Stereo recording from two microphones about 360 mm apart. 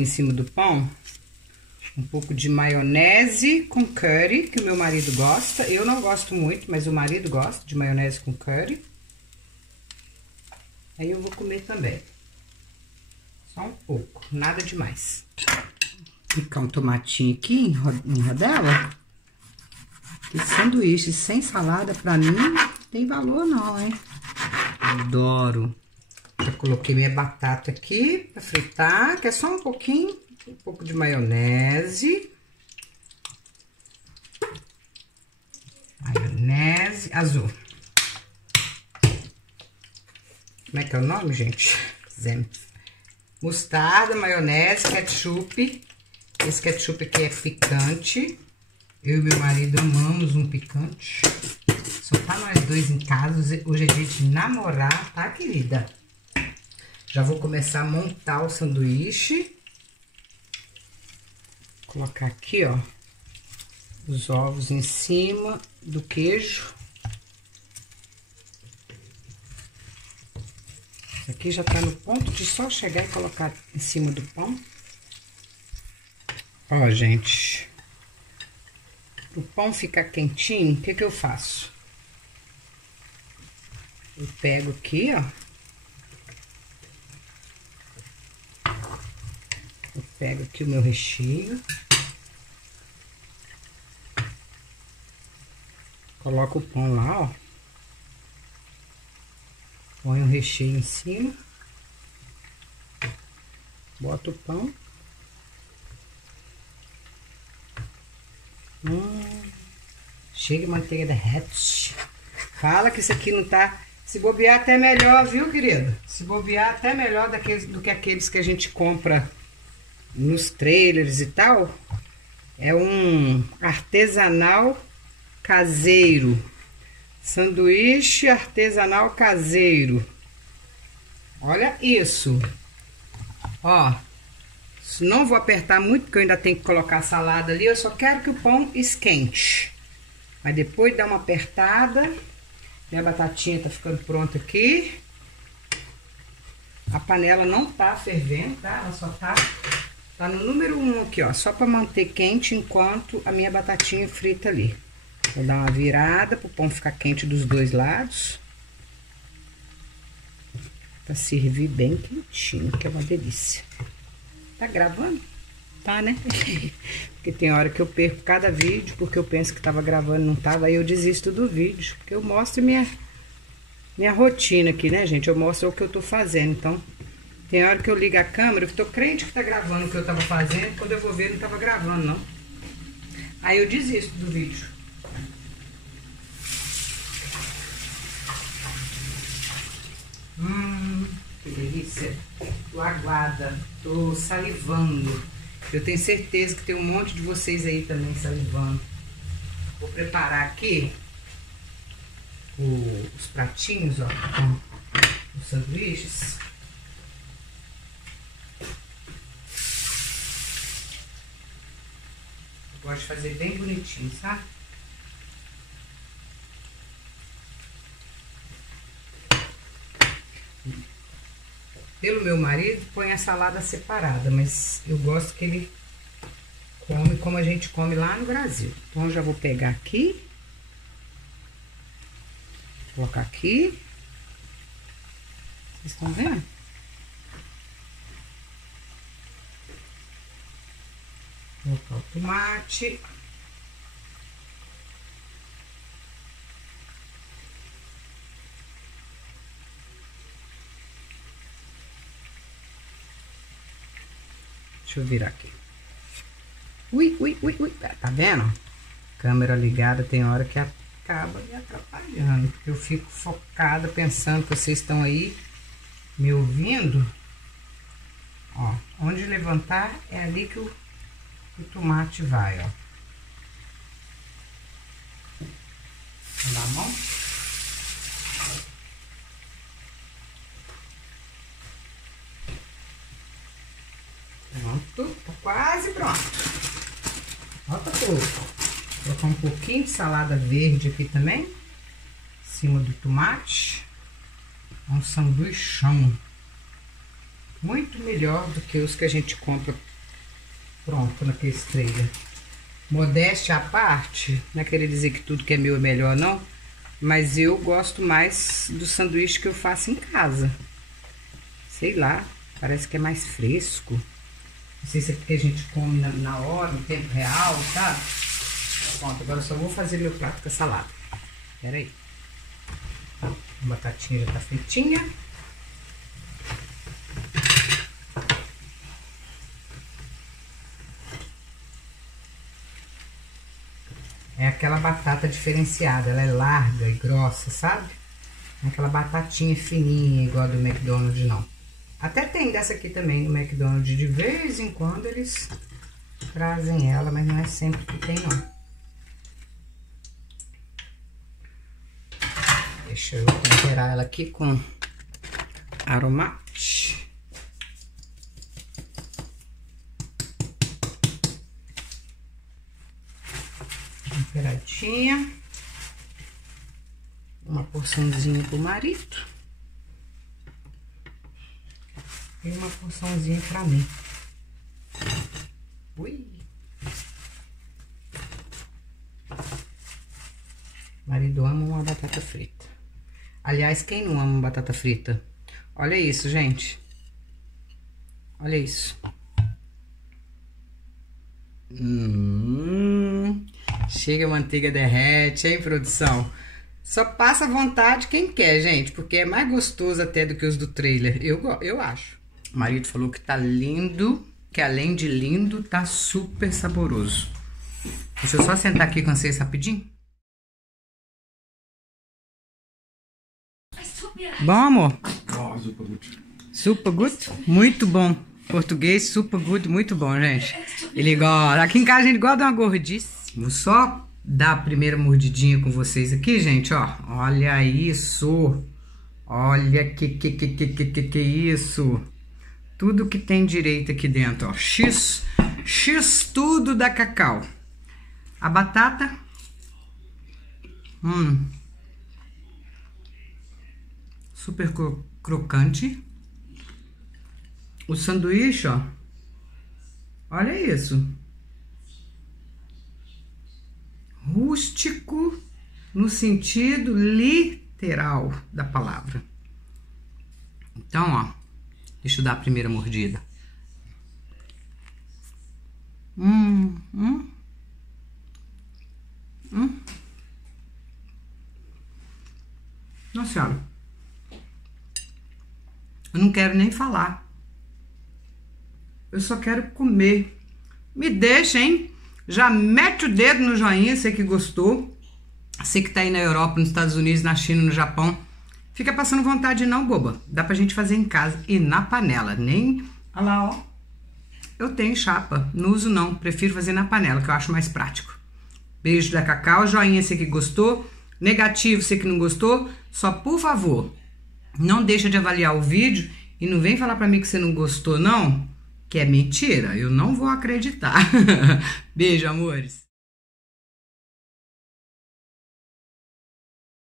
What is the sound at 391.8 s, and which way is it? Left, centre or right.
Mantra, centre.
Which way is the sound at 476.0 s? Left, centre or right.
Centre.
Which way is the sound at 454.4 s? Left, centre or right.
Centre.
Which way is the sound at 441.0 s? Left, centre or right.
Centre.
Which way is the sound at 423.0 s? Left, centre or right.
Centre.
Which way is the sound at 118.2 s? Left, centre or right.
Centre.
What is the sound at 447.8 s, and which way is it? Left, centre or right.
Speech, centre.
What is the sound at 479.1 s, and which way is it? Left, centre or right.
Speech, centre.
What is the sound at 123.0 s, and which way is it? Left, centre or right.
Speech, centre.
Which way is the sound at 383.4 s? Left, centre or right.
Centre.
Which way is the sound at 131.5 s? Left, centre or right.
Centre.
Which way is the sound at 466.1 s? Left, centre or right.
Centre.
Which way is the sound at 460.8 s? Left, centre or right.
Centre.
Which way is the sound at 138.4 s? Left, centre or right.
Right.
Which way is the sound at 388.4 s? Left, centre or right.
Centre.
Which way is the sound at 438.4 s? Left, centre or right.
Centre.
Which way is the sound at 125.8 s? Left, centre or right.
Right.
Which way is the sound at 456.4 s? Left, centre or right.
Centre.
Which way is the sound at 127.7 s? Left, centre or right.
Centre.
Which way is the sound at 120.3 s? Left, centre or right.
Right.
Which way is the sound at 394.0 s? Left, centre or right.
Centre.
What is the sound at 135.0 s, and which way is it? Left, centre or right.
Speech, right.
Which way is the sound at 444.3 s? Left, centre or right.
Centre.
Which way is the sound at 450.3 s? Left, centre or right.
Centre.